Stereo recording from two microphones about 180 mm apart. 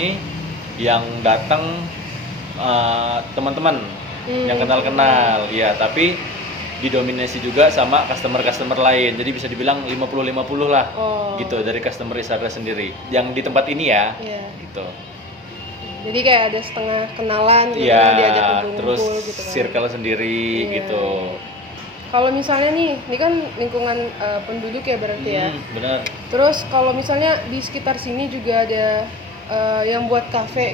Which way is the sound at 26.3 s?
25° right (ahead or behind).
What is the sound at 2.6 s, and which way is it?
Speech, 35° right (ahead or behind).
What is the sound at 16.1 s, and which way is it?
A woman's voice, 30° right (ahead or behind).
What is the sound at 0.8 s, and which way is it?
Speech, 40° right (ahead or behind).